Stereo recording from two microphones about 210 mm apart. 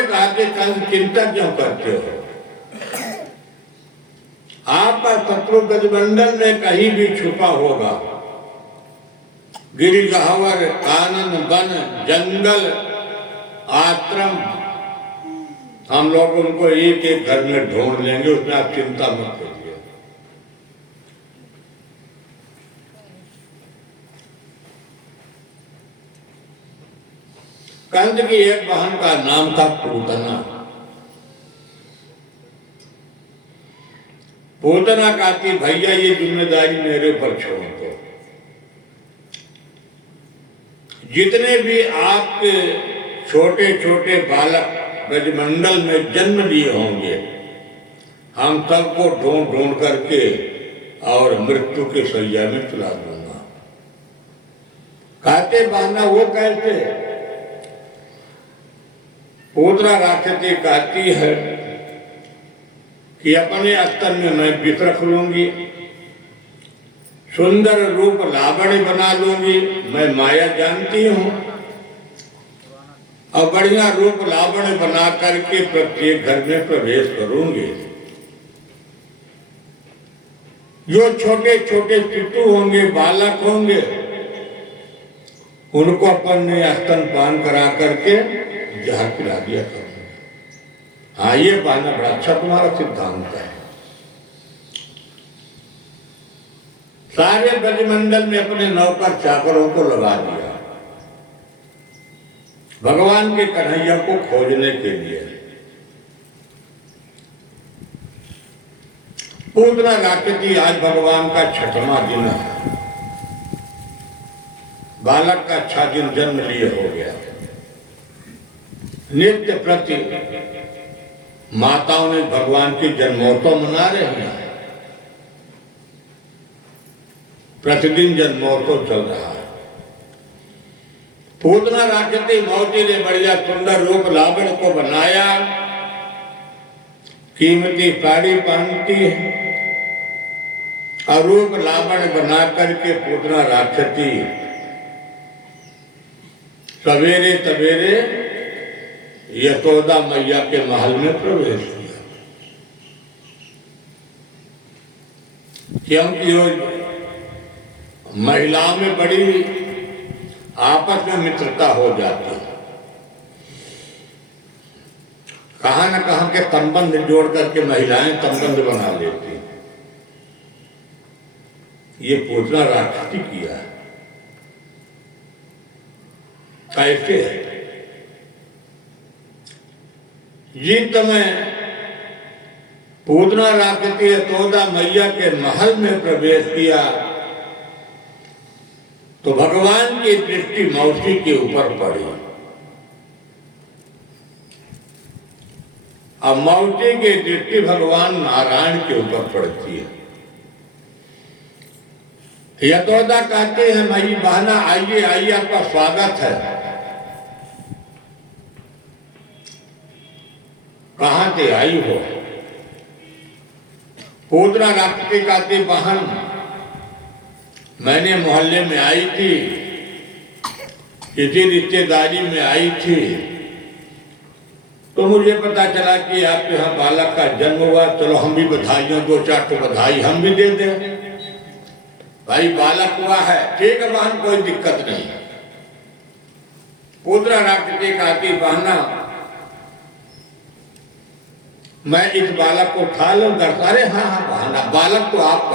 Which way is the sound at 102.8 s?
40° right (ahead or behind).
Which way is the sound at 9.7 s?
40° right (ahead or behind).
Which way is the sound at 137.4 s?
40° right (ahead or behind).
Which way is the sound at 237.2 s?
40° right (ahead or behind).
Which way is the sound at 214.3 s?
40° right (ahead or behind).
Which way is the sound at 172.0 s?
40° right (ahead or behind).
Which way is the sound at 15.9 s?
40° right (ahead or behind).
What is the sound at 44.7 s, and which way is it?
A man's voice, 40° right (ahead or behind).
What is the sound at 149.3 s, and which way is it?
A man's voice, 40° right (ahead or behind).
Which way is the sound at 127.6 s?
40° right (ahead or behind).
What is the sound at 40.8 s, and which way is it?
A man's voice, 40° right (ahead or behind).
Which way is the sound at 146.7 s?
40° right (ahead or behind).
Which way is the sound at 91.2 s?
40° right (ahead or behind).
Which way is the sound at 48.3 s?
40° right (ahead or behind).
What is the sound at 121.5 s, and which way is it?
A man's voice, 40° right (ahead or behind).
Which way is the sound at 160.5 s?
40° right (ahead or behind).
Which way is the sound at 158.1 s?
40° right (ahead or behind).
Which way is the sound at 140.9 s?
40° right (ahead or behind).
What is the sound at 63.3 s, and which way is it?
A man's voice, 40° right (ahead or behind).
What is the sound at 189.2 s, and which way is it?
A man's voice, 40° right (ahead or behind).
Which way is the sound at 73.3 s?
40° right (ahead or behind).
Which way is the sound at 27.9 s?
40° right (ahead or behind).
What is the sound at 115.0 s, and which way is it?
A man's voice, 40° right (ahead or behind).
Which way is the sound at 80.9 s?
40° right (ahead or behind).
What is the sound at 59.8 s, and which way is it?
A man's voice, 40° right (ahead or behind).